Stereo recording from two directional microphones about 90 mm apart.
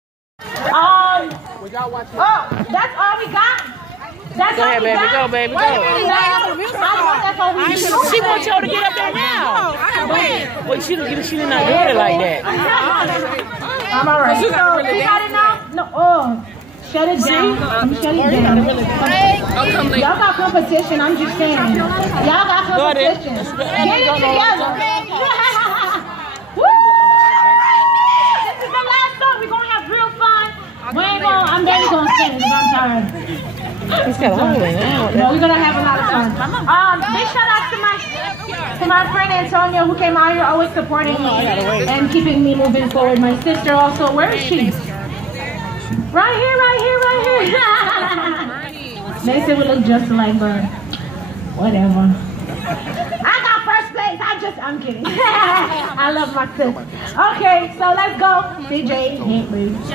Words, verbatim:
Um, oh, that's all we got? That's go ahead, baby. Got? Go, baby. Go. Wait a minute. No, that's all we she, she wants y'all to get up there now. Wait, wait, she, she did not do it like that. I'm all right. So, you got it now? No. Oh, shut it down. I'm shut it down. Y'all got competition. I'm just saying. Y'all got competition. Get it together. Woo! This is the last song. We're going to have real fun. Waymo, I'm ready to sing because I'm tired. It's got a hole in it. No, we're going to have a lot of fun. Um, big shout out to my to my friend Antonio who came out here always supporting me and keeping me moving forward. My sister also. Where is she? Right here, right here, right here. They said we look just alike, but whatever. I got first place. I just, I'm kidding. I love my sis. Okay, so let's go. D J, hit me.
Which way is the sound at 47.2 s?
20° left (ahead or behind).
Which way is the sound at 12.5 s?
50° left (ahead or behind).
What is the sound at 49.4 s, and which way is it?
Speech, 20° left (ahead or behind).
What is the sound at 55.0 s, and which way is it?
Speech, 25° left (ahead or behind).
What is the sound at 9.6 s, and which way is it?
Speech, 55° left (ahead or behind).